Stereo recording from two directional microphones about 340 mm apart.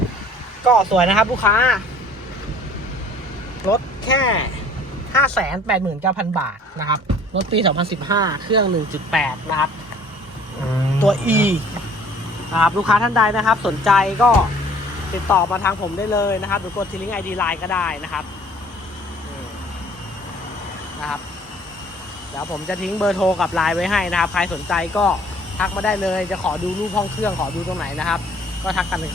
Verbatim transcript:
ก็สวยนะครับลูกค้ารถแค่ ห้าแสนแปดหมื่นเก้าพัน บาทนะครับรถปีสองพันสิบห้าเครื่อง หนึ่งจุดแปด นะครับตัว E นะครับลูกค้าท่านใดนะครับสนใจก็ติดต่อมาทางผมได้เลยนะครับหรือกดที่ลิงก์ ไอ ดี ไลน์ ก็ได้นะครับนะครับเดี๋ยวผมจะทิ้งเบอร์โทรกับไลน์ไว้ให้นะครับใครสนใจก็ทักมาได้เลยจะขอดูรูปห้องเครื่องขอดูตรงไหนนะครับก็ทักกัน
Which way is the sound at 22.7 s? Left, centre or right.
Centre.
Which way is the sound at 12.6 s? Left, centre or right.
Centre.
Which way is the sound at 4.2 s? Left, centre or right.
Left.